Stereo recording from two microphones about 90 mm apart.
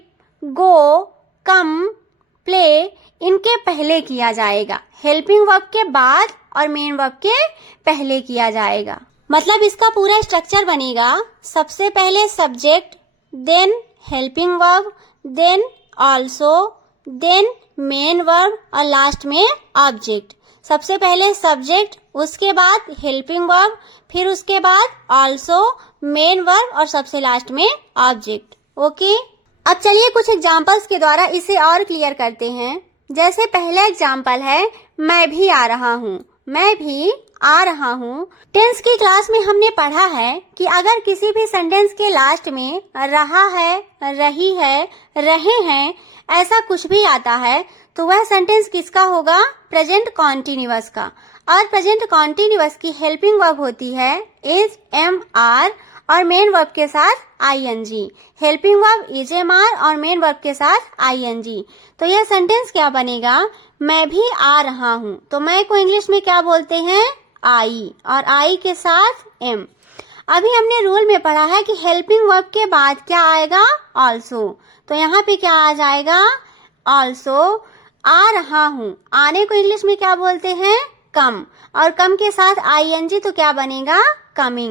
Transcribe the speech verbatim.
गो, कम, play इनके पहले किया जाएगा। हेल्पिंग वर्ब के बाद और मेन वर्ब के पहले किया जाएगा। मतलब इसका पूरा स्ट्रक्चर बनेगा, सबसे पहले subject, then helping verb, then also, then main verb और लास्ट में ऑब्जेक्ट। सबसे पहले सब्जेक्ट, उसके बाद हेल्पिंग वर्ब, फिर उसके बाद ऑल्सो, मेन वर्ब और सबसे लास्ट में ऑब्जेक्ट। ओके, अब चलिए कुछ एग्जाम्पल्स के द्वारा इसे और क्लियर करते हैं। जैसे पहला एग्जाम्पल है, मैं भी आ रहा हूँ। मैं भी आ रहा हूँ। टेंस की क्लास में हमने पढ़ा है कि अगर किसी भी सेंटेंस के लास्ट में रहा है, रही है, रहे हैं ऐसा कुछ भी आता है तो वह सेंटेंस किसका होगा? प्रेजेंट कॉन्टिन्यूअस का। और प्रेजेंट कॉन्टिन्यूअस की हेल्पिंग वर्ब होती है इज, एम, आर और मेन वर्ब के साथ I N G. Helping verb is, M, are और मेन वर्ब के साथ आई एन जी। तो यह सेंटेंस क्या बनेगा? मैं भी आ रहा हूँ। तो मैं को इंग्लिश में क्या बोलते हैं? आई, और आई के साथ एम। अभी हमने रूल में पढ़ा है कि हेल्पिंग वर्ब के बाद क्या आएगा? ऑल्सो। तो यहाँ पे क्या आ जाएगा? ऑल्सो। आ रहा हूँ, आने को इंग्लिश में क्या बोलते हैं? कम, और कम के साथ आई एन जी तो क्या बनेगा? कमिंग।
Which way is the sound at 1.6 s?
20° right (ahead or behind).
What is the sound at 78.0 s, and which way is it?
Speech, 50° right (ahead or behind).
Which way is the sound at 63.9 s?
55° right (ahead or behind).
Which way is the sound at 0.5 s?
40° right (ahead or behind).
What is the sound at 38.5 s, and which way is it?
A woman's voice, 40° right (ahead or behind).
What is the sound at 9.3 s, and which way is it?
A woman's voice, 65° right (ahead or behind).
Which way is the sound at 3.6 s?
35° right (ahead or behind).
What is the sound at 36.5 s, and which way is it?
A woman's voice, 35° right (ahead or behind).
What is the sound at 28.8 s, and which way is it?
Speech, 45° right (ahead or behind).